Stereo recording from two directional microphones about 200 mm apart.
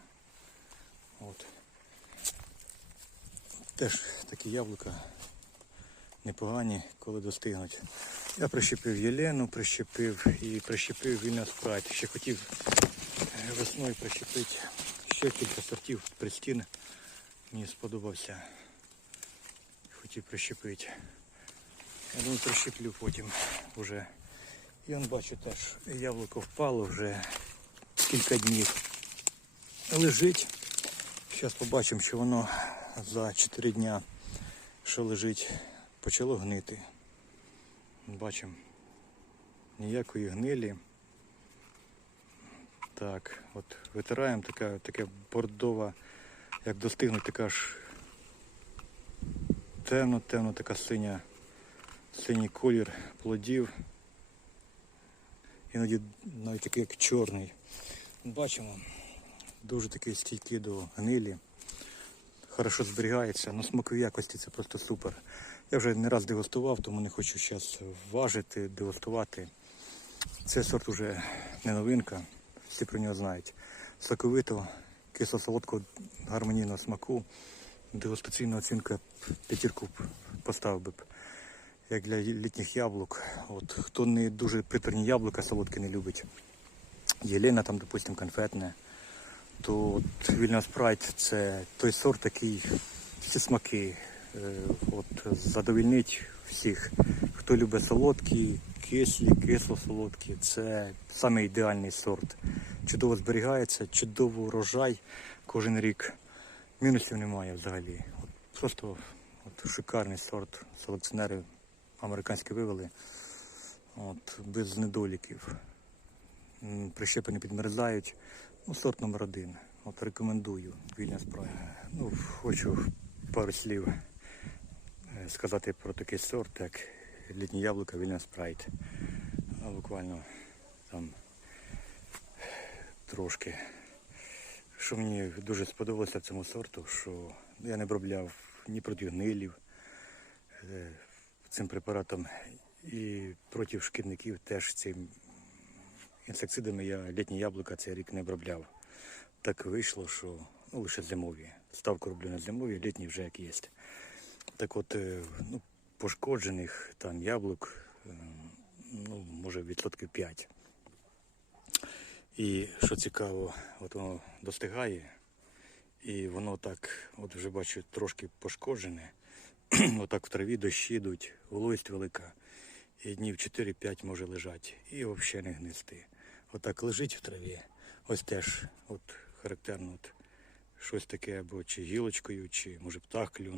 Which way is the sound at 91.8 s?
15° left (ahead or behind).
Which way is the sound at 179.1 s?
5° left (ahead or behind).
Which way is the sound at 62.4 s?
20° left (ahead or behind).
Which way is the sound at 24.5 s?
25° left (ahead or behind).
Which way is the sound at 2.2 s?
Centre (ahead or behind).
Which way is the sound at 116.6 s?
15° left (ahead or behind).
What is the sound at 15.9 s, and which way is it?
Speech, centre (ahead or behind).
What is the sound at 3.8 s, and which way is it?
Speech, 20° left (ahead or behind).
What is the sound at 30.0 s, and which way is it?
Speech, 20° left (ahead or behind).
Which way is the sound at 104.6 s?
25° left (ahead or behind).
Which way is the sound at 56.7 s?
30° left (ahead or behind).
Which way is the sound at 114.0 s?
20° left (ahead or behind).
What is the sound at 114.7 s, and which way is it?
Speech, 15° left (ahead or behind).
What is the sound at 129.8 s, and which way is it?
Speech, 10° left (ahead or behind).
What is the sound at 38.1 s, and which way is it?
Speech, 5° left (ahead or behind).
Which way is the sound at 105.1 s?
Centre (ahead or behind).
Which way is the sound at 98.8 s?
35° left (ahead or behind).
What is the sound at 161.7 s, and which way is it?
Speech, 25° left (ahead or behind).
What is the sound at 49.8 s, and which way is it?
Speech, 5° left (ahead or behind).